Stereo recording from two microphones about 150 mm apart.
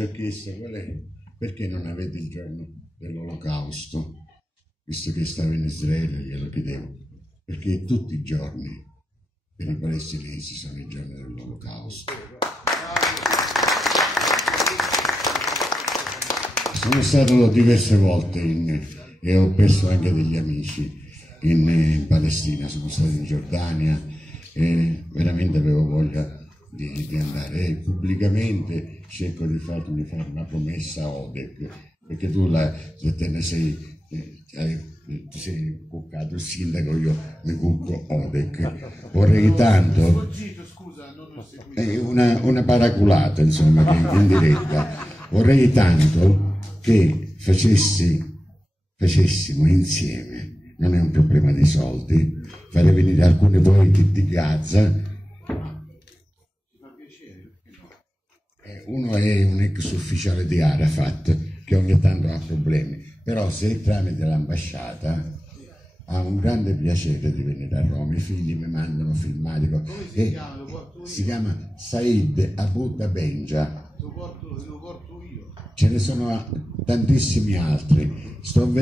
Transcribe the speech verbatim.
Ho chiesto qual è, perché non avete il giorno dell'Olocausto, visto che stavo in Israele, glielo chiedevo, perché tutti i giorni per i palestinesi sono i giorni dell'Olocausto. Sono stato diverse volte in, e ho perso anche degli amici in, in Palestina, sono stato in Giordania e veramente avevo voglia di, di andare e pubblicamente cerco di farmi fare una promessa a Odek, perché tu la, se te ne sei, eh, ti sei cuccato il sindaco, io mi cucco Odek. Vorrei tanto eh, una, una paraculata, insomma, che in diretta, vorrei tanto che facessi, facessimo insieme, non è un problema di soldi, fare venire alcuni voi di, di Gaza. Uno è un ex ufficiale di Arafat che ogni tanto ha problemi, però se tramite l'ambasciata ha un grande piacere di venire a Roma. I figli mi mandano filmati. Come si chiama? Si chiama Said Abu Dabenja. Lo porto, lo porto io. Ce ne sono tantissimi altri. Sto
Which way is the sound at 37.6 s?
10° left (ahead or behind).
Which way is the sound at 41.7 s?
15° left (ahead or behind).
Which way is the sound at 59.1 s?
10° left (ahead or behind).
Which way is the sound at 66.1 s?
15° left (ahead or behind).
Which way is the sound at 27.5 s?
5° left (ahead or behind).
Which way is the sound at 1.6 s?
20° left (ahead or behind).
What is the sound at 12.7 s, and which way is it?
Applause, centre (ahead or behind).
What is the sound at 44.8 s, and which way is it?
Chuckle, 5° left (ahead or behind).